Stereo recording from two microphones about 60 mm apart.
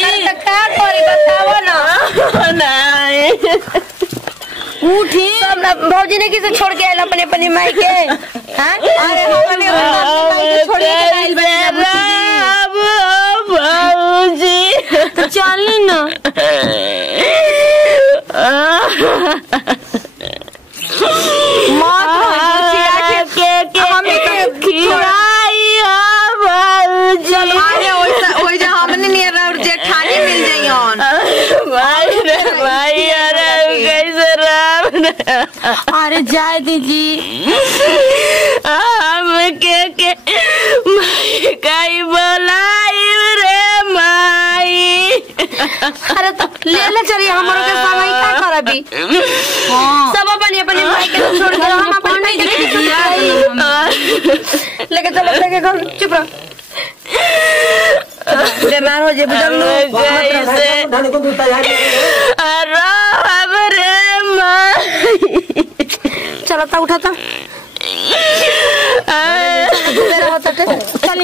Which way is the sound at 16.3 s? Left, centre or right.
Centre.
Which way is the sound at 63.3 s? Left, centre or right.
Centre.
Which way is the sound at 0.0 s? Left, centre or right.
Centre.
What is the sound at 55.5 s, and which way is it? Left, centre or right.
A woman's voice, centre.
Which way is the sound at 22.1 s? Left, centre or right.
Centre.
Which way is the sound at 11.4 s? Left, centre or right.
Centre.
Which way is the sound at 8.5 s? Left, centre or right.
Right.